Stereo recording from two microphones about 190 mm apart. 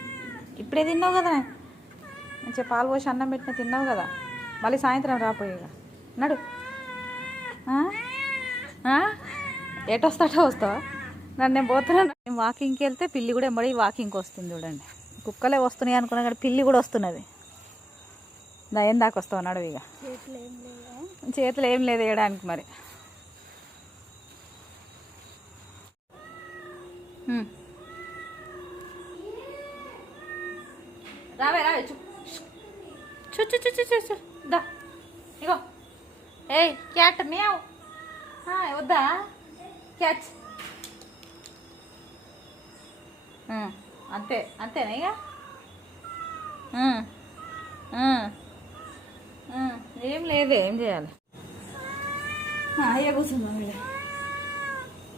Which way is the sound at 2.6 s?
Centre (ahead or behind).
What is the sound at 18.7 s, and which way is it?
Speech, 15° left (ahead or behind).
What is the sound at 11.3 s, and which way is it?
Speech, 5° left (ahead or behind).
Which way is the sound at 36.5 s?
10° left (ahead or behind).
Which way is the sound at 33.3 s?
5° left (ahead or behind).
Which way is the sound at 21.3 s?
5° left (ahead or behind).